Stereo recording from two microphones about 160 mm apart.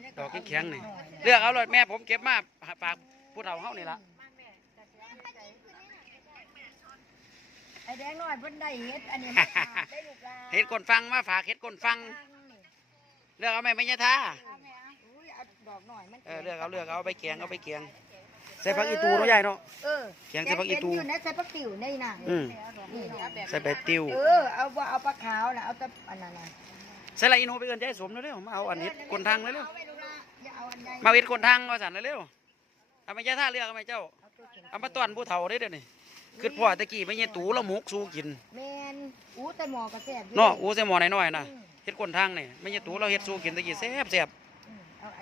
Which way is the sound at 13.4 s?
5° right (ahead or behind).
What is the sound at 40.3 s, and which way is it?
A man's voice, 5° right (ahead or behind).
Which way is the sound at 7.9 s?
Centre (ahead or behind).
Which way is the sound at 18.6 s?
10° left (ahead or behind).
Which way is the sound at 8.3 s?
15° left (ahead or behind).